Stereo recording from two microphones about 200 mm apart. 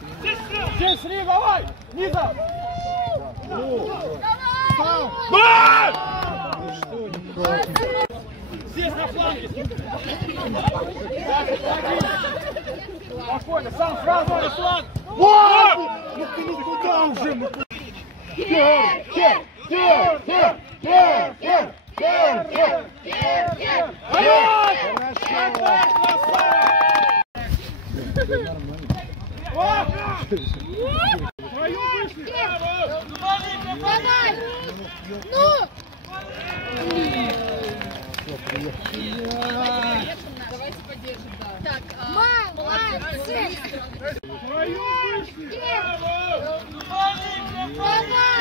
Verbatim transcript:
Здесь шли, давай! Низом! Здесь на фланге! Спокойно, сам сразу на фланг! Вот! Ну ты никуда уже! Тер, тер, тер, тер, тер, тер, тер, тер, тер, тер! Твою вышли! Давай! Ну! Давайте поддержим, да. Так, мам, молодцы! Твою вышли! Давай!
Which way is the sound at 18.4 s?
40° left (ahead or behind).